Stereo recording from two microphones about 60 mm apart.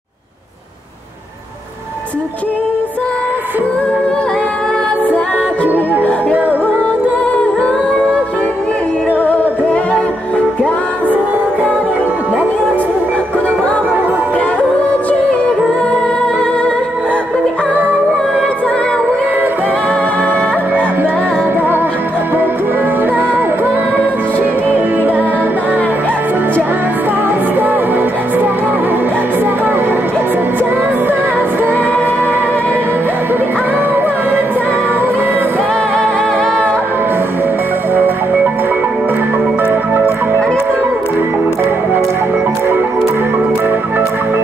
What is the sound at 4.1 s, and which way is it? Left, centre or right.
Music, centre.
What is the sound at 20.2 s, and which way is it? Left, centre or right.
Music, left.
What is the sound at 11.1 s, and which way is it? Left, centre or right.
Music, right.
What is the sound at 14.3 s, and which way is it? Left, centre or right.
Music, left.